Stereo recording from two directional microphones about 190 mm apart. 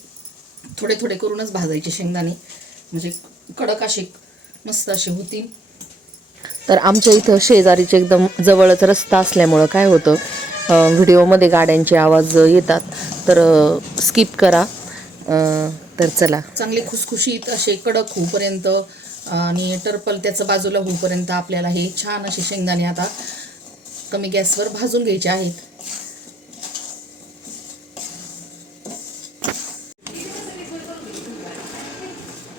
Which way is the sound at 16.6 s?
60° right (ahead or behind).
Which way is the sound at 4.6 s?
65° right (ahead or behind).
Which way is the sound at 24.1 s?
60° right (ahead or behind).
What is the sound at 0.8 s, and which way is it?
Speech, 65° right (ahead or behind).